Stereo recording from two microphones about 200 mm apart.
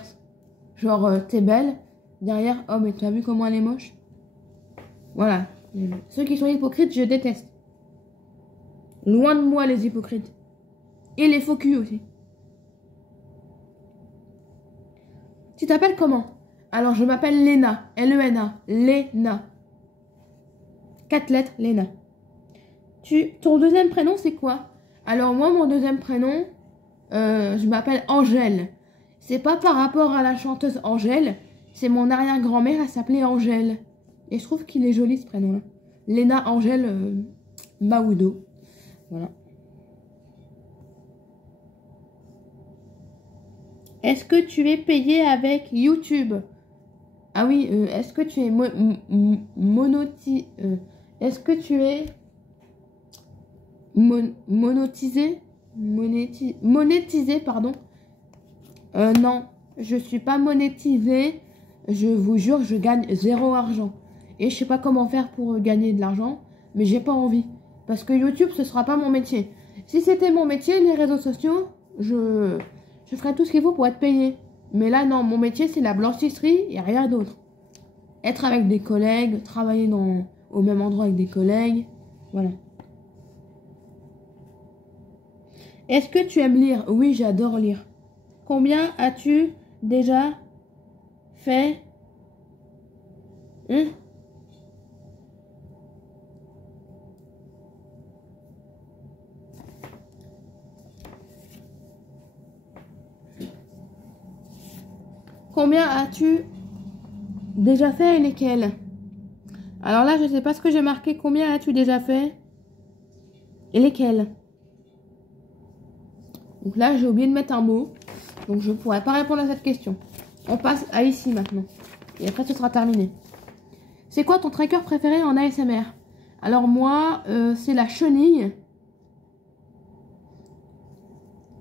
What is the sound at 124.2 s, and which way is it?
A woman's voice, 5° right (ahead or behind).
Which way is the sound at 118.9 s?
5° right (ahead or behind).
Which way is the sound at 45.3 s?
Centre (ahead or behind).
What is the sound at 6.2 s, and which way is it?
Speech, 5° right (ahead or behind).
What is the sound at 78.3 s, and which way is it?
A woman's voice, 5° right (ahead or behind).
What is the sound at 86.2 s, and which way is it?
A woman's voice, centre (ahead or behind).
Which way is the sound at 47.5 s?
Centre (ahead or behind).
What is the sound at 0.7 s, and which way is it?
A woman's voice, 5° right (ahead or behind).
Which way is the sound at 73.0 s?
Centre (ahead or behind).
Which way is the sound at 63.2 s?
5° right (ahead or behind).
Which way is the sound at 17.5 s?
65° right (ahead or behind).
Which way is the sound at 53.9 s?
10° right (ahead or behind).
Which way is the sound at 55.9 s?
5° right (ahead or behind).